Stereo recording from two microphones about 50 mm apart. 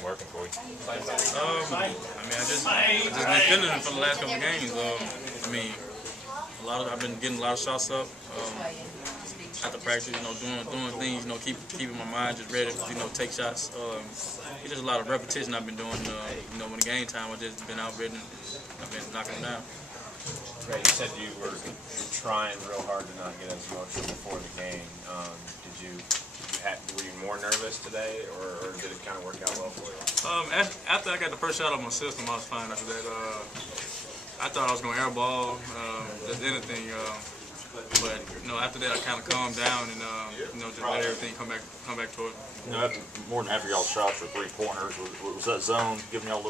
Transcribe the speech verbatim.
working for you? Um, I mean, I just, I just been feeling it for the last couple of games. Um, I mean, a lot of I've been getting a lot of shots up um, after practice. You know, doing doing things. You know, keep keeping my mind just ready to you know take shots. Um, it's just a lot of repetition I've been doing. Uh, you know, when the game time, I've just been out ready and I've been knocking them down. Right, you said you were you're trying real hard to not get as emotional before the game. Um, did you? Were you more nervous today, or, or did it kind of work out well for you? Um, after I got the first shot on my system, I was fine after that. Uh, I thought I was going to airball, um, just anything. Uh, but you know, after that, I kind of calmed down and uh, you know just let everything come back come back to it. You know, more than half of y'all's shots were three pointers. Was, was that zone giving y'all a little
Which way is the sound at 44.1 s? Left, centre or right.
Centre.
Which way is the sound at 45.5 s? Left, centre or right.
Right.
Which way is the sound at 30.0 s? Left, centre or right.
Centre.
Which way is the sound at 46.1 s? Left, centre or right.
Right.